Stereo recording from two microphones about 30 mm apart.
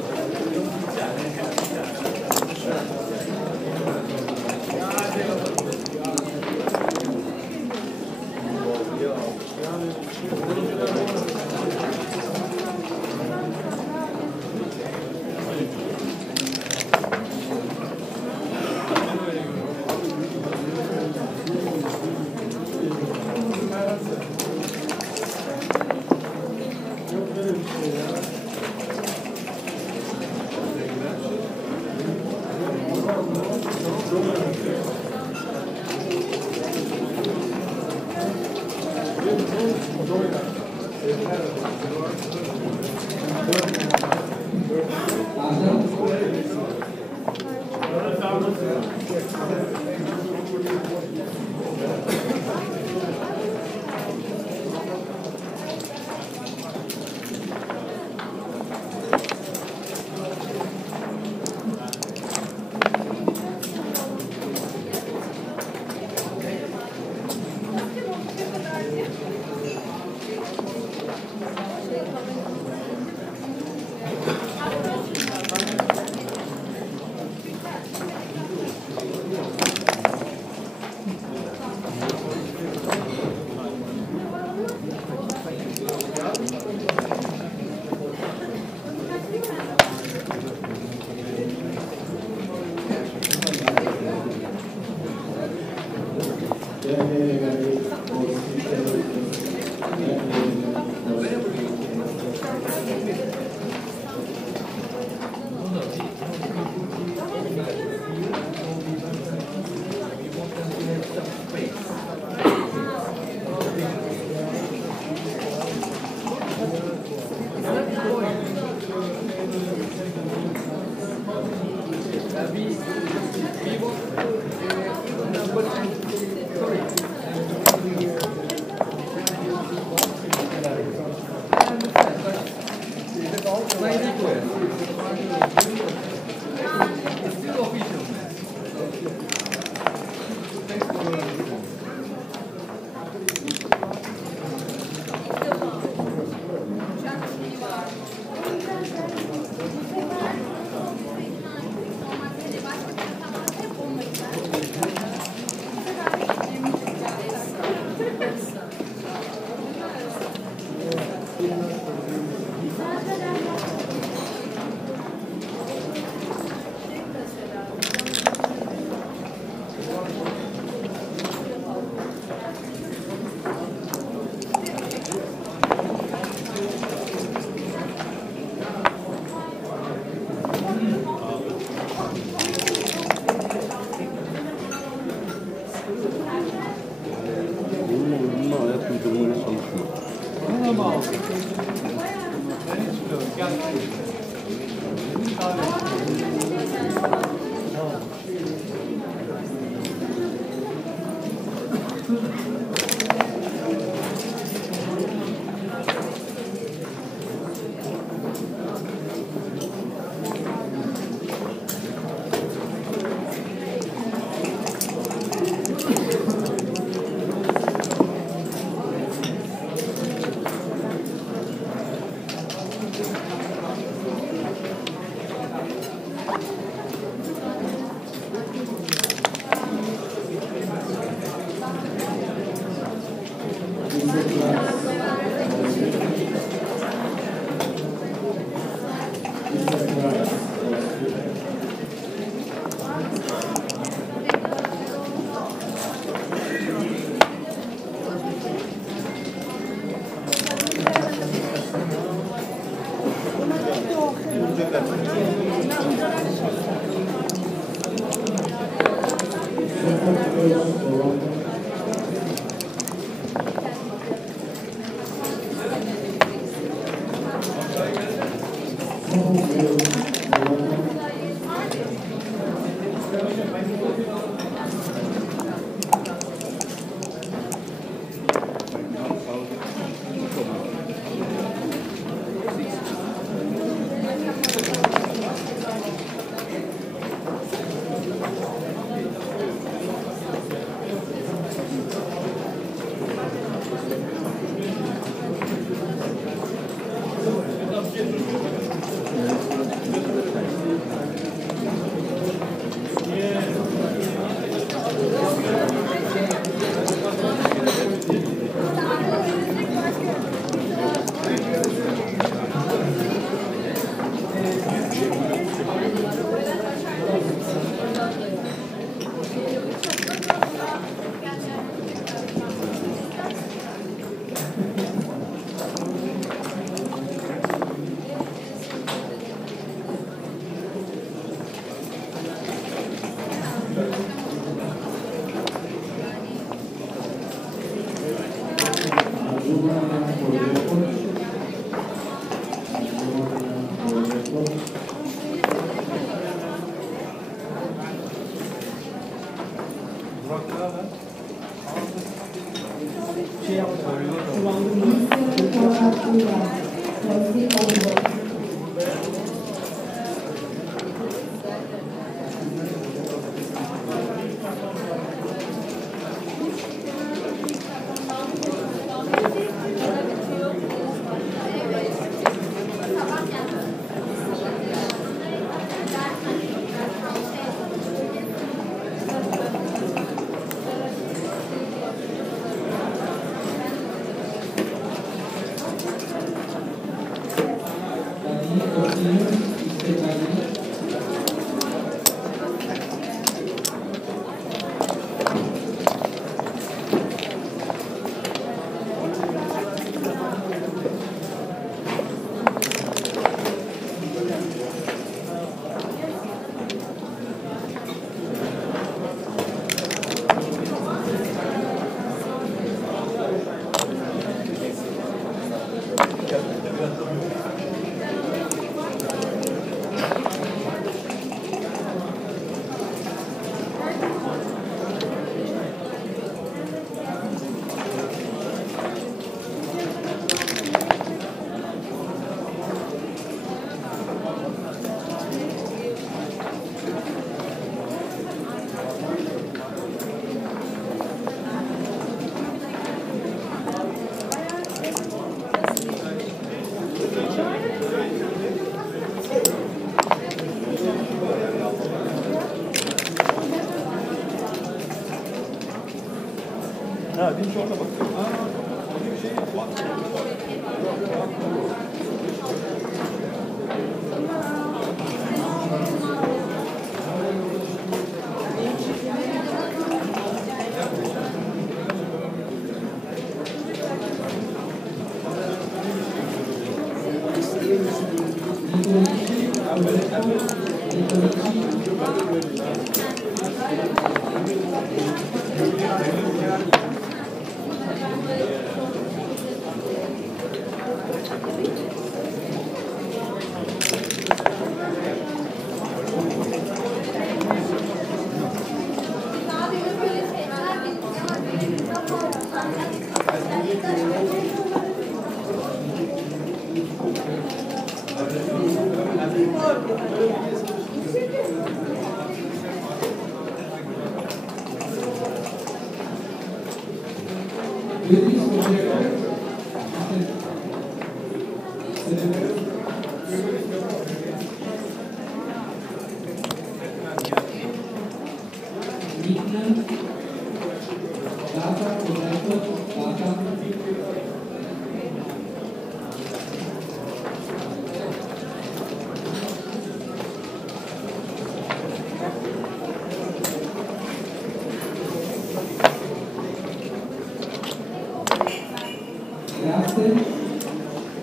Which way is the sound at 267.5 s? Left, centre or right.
Right.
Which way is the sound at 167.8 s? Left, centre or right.
Right.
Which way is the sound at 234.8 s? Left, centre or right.
Left.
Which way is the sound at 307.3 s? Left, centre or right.
Centre.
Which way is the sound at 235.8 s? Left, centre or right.
Centre.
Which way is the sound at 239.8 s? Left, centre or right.
Centre.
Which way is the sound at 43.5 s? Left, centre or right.
Right.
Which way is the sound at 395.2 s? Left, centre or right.
Centre.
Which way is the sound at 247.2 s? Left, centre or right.
Centre.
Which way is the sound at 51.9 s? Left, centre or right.
Centre.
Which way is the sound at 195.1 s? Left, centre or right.
Centre.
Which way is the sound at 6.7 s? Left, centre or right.
Centre.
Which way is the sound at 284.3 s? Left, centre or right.
Right.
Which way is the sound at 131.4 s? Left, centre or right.
Centre.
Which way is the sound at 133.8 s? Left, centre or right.
Centre.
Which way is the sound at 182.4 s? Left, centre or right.
Right.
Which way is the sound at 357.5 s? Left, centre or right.
Right.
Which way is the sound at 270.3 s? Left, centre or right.
Centre.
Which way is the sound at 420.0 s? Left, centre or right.
Centre.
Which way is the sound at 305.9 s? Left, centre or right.
Centre.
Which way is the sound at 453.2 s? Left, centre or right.
Centre.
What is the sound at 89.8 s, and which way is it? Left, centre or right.
Chop, centre.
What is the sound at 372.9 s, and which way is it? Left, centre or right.
Chatter, centre.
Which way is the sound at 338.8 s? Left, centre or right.
Centre.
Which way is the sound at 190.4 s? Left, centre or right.
Centre.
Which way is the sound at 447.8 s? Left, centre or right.
Centre.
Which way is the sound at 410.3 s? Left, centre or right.
Centre.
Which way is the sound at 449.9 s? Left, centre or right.
Centre.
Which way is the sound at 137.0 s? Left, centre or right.
Centre.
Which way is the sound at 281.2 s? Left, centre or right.
Centre.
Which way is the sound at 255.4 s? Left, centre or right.
Centre.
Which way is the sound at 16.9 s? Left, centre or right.
Centre.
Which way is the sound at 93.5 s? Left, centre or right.
Centre.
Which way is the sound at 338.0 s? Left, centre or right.
Right.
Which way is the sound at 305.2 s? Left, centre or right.
Centre.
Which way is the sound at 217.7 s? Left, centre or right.
Centre.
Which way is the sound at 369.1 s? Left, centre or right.
Centre.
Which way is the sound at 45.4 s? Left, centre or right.
Right.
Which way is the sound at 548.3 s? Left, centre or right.
Centre.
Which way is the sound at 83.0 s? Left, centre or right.
Centre.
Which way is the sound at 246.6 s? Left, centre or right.
Centre.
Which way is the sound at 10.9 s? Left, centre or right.
Centre.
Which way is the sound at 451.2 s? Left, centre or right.
Centre.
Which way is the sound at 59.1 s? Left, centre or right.
Centre.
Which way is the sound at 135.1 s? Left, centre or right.
Centre.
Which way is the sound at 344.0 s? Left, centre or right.
Centre.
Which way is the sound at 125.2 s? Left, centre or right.
Centre.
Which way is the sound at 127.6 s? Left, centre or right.
Centre.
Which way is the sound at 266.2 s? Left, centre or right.
Centre.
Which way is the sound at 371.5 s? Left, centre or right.
Left.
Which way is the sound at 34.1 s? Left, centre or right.
Centre.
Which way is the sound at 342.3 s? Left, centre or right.
Centre.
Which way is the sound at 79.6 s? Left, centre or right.
Right.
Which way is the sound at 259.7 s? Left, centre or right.
Centre.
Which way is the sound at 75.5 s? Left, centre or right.
Right.